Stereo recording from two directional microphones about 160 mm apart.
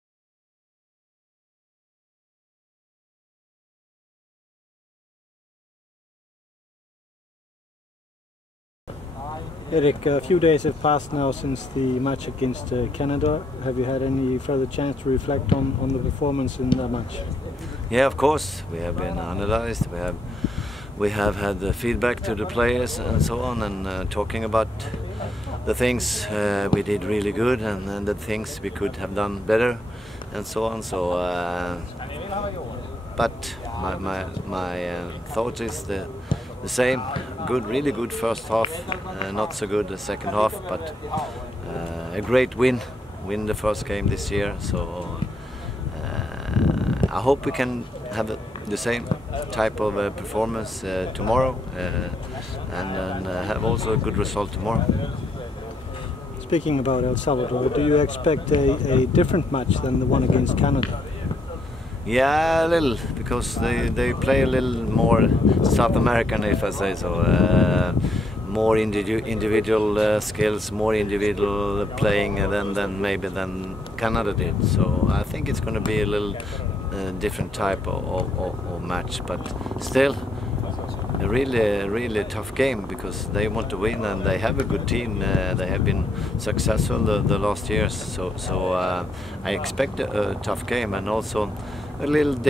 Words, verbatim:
Erik, a few days have passed now since the match against uh, Canada. Have you had any further chance to reflect on, on the performance in that match? Yeah, of course. We have been analyzed. We have we have had the feedback to the players and so on, and uh, talking about the things uh, we did really good and, and the things we could have done better and so on. So, uh, but my my my uh, thought is the. The same, good, really good first half, uh, not so good the second half, but uh, a great win, win the first game this year. So uh, I hope we can have a, the same type of uh, performance uh, tomorrow uh, and, and uh, have also a good result tomorrow. Speaking about El Salvador, do you expect a, a different match than the one against Canada? Yeah, a little, because they, they play a little more South American, if I say so. Uh, more individu individual uh, skills, more individual playing than, than maybe than Canada did. So I think it's going to be a little uh, different type of, of, of match, but still a really, really tough game because they want to win and they have a good team. Uh, they have been successful the, the last years, so so uh, I expect a, a tough game and also a little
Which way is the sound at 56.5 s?
50° left (ahead or behind).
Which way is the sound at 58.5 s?
30° left (ahead or behind).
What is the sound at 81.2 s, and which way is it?
Speech, centre (ahead or behind).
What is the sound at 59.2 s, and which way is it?
Speech, 40° left (ahead or behind).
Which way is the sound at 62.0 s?
Centre (ahead or behind).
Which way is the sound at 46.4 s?
Centre (ahead or behind).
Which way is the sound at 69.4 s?
Centre (ahead or behind).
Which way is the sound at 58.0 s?
45° left (ahead or behind).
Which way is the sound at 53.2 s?
Centre (ahead or behind).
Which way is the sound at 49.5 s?
Centre (ahead or behind).